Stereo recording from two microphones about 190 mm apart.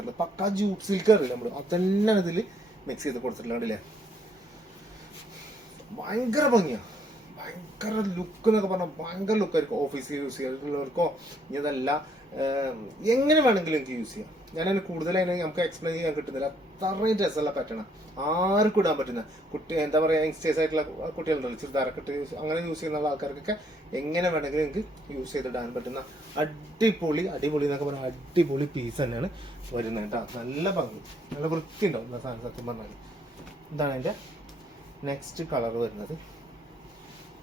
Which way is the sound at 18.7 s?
20° right (ahead or behind).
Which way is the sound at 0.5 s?
20° right (ahead or behind).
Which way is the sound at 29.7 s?
35° right (ahead or behind).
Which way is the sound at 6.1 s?
20° right (ahead or behind).